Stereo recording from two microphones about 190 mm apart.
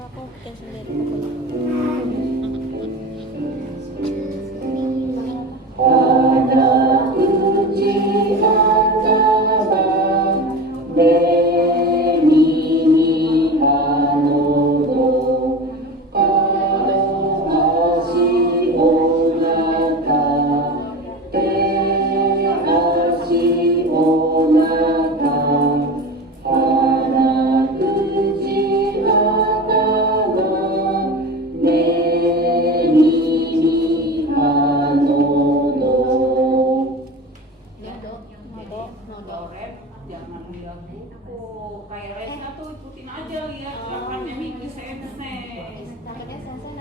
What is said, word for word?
Ako, kasi ko kayak Resna tuh ikutin aja lihat gerakannya Miki Sensei.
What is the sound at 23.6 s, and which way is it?
Choir, 55° right (ahead or behind).